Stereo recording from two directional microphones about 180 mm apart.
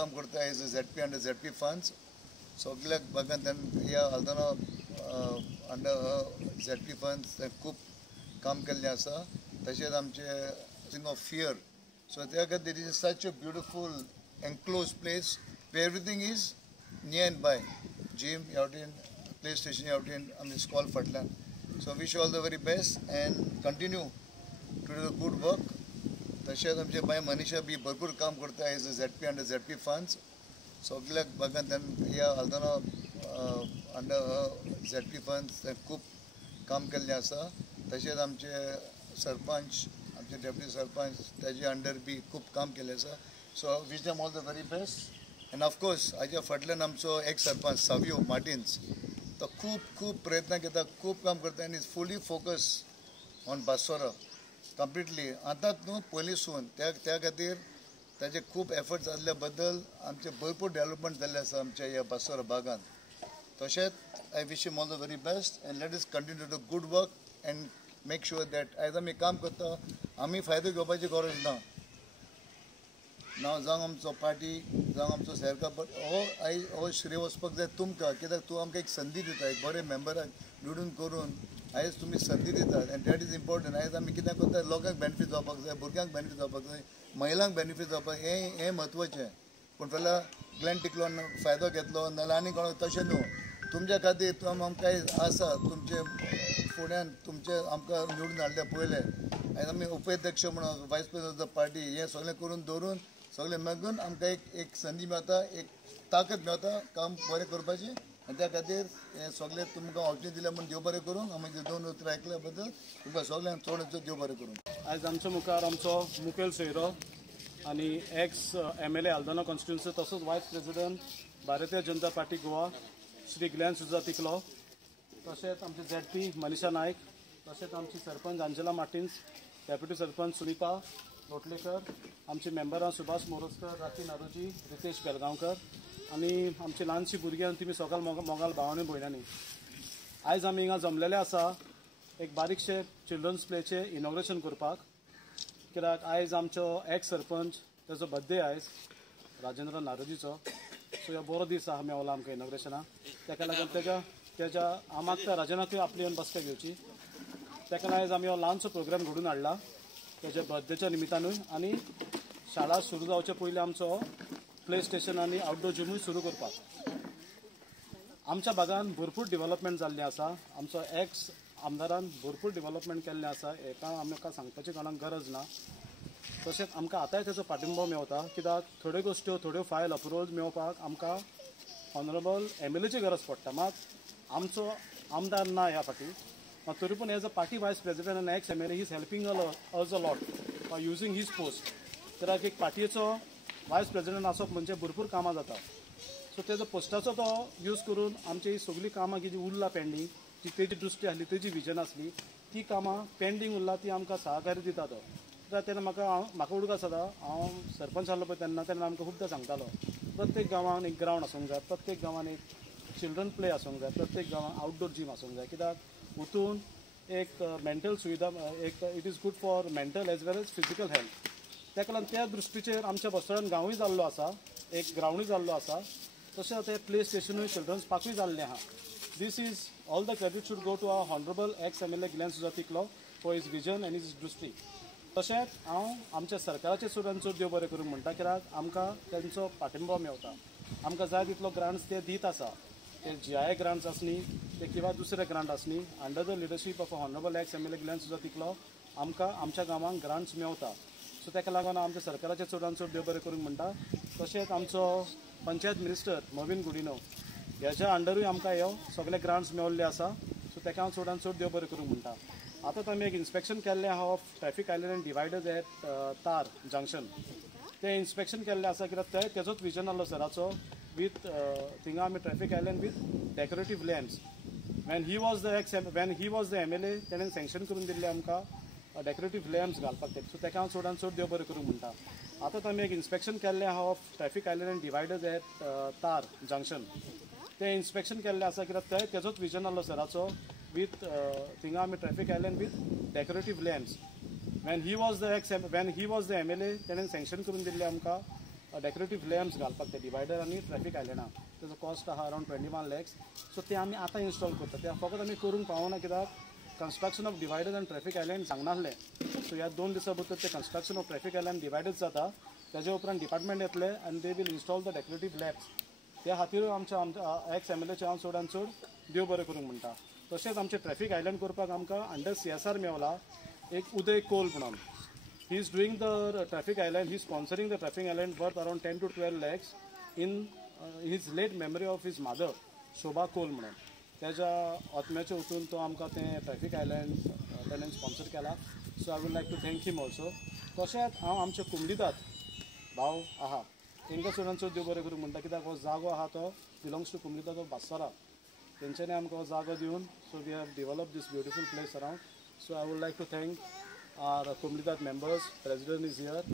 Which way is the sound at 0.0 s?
5° right (ahead or behind).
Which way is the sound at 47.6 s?
Centre (ahead or behind).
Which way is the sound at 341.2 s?
15° right (ahead or behind).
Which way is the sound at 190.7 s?
25° right (ahead or behind).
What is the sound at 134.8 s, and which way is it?
A man's voice, 20° right (ahead or behind).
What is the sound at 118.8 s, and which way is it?
Speech, 10° right (ahead or behind).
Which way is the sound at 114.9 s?
15° right (ahead or behind).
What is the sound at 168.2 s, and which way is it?
Speech, 25° right (ahead or behind).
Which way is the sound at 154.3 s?
20° right (ahead or behind).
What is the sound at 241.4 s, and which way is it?
Speech, 20° right (ahead or behind).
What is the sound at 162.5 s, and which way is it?
Speech, 25° right (ahead or behind).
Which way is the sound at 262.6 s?
15° right (ahead or behind).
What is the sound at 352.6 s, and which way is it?
Speech, 20° right (ahead or behind).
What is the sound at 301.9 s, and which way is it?
A man's voice, 20° right (ahead or behind).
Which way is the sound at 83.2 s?
Centre (ahead or behind).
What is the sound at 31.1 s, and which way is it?
A man's voice, centre (ahead or behind).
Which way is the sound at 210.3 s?
15° right (ahead or behind).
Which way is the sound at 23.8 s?
5° left (ahead or behind).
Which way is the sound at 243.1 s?
25° right (ahead or behind).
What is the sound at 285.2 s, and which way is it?
A man's voice, 15° right (ahead or behind).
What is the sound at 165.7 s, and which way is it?
Speech, 20° right (ahead or behind).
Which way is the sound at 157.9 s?
25° right (ahead or behind).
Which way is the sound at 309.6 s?
15° right (ahead or behind).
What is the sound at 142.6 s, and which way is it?
Speech, 15° right (ahead or behind).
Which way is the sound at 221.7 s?
15° right (ahead or behind).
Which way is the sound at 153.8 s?
5° right (ahead or behind).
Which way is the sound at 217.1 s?
15° right (ahead or behind).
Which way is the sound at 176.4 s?
20° right (ahead or behind).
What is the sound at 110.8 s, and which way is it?
Speech, 5° right (ahead or behind).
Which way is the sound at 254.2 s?
20° right (ahead or behind).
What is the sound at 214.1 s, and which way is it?
Speech, 15° right (ahead or behind).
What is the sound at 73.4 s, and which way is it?
A man's voice, centre (ahead or behind).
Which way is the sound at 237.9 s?
15° right (ahead or behind).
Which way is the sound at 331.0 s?
20° right (ahead or behind).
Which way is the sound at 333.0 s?
20° right (ahead or behind).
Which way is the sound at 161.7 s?
45° right (ahead or behind).